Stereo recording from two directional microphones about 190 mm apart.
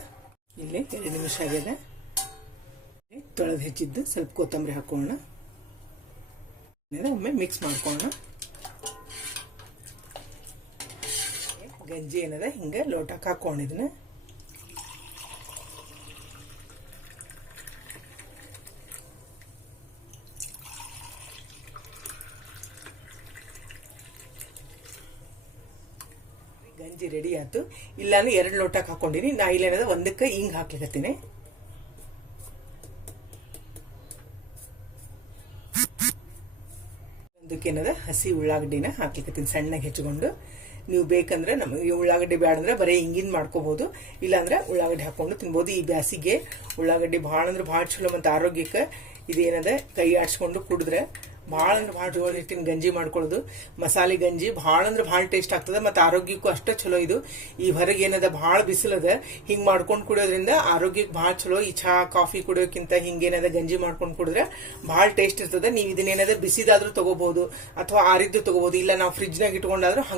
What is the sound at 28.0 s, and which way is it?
A man's voice, 45° right (ahead or behind).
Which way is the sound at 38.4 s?
50° right (ahead or behind).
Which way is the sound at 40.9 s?
50° right (ahead or behind).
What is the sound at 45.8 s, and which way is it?
A man's voice, 45° right (ahead or behind).